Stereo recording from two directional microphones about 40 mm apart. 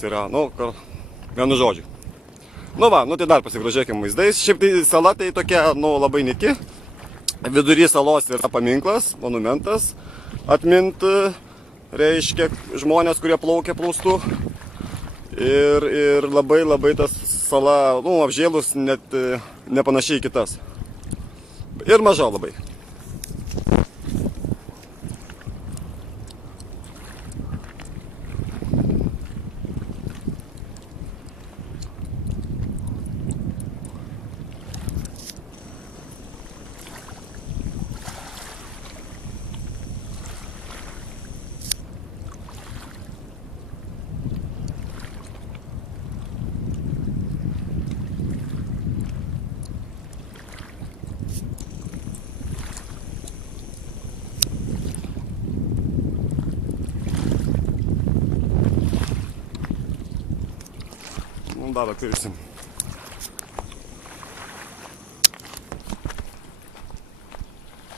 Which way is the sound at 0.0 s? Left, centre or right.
Centre.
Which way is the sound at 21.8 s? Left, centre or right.
Centre.